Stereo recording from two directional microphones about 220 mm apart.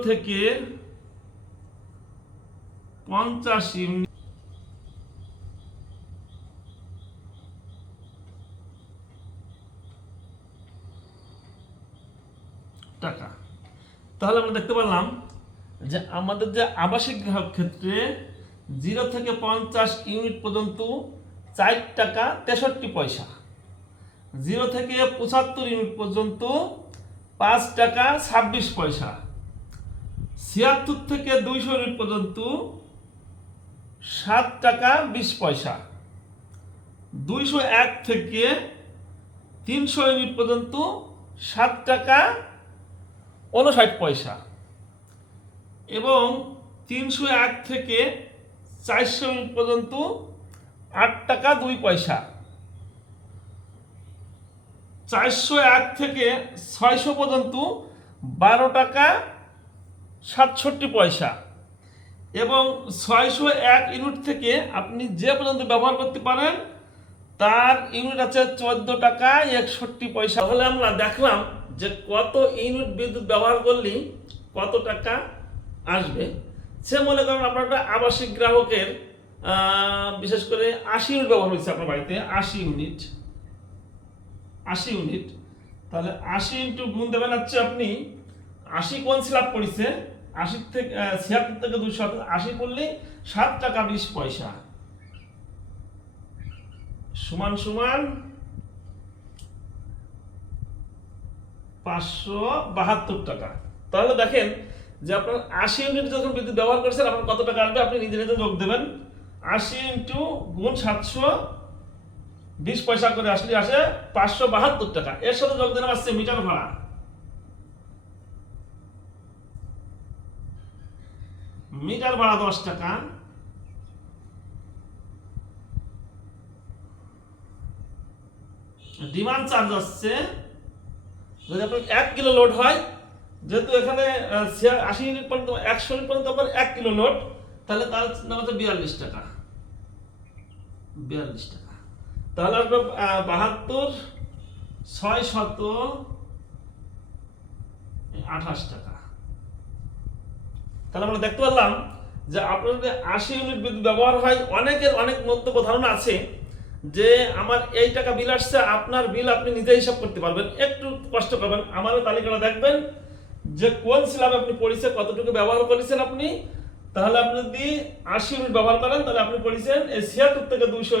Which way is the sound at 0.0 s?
5° left (ahead or behind).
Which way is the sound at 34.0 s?
10° left (ahead or behind).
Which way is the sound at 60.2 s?
5° left (ahead or behind).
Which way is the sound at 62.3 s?
5° left (ahead or behind).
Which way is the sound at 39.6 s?
5° left (ahead or behind).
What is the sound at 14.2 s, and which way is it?
Speech, 5° left (ahead or behind).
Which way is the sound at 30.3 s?
5° left (ahead or behind).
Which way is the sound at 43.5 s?
5° left (ahead or behind).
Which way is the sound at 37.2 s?
5° left (ahead or behind).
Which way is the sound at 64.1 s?
5° left (ahead or behind).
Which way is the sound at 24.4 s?
5° left (ahead or behind).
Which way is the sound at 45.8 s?
5° left (ahead or behind).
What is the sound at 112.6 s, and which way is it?
Speech, 5° left (ahead or behind).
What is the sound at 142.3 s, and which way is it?
Speech, 5° left (ahead or behind).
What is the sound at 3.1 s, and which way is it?
Speech, 5° left (ahead or behind).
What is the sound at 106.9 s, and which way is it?
A man's voice, 5° left (ahead or behind).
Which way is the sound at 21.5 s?
10° left (ahead or behind).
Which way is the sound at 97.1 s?
5° left (ahead or behind).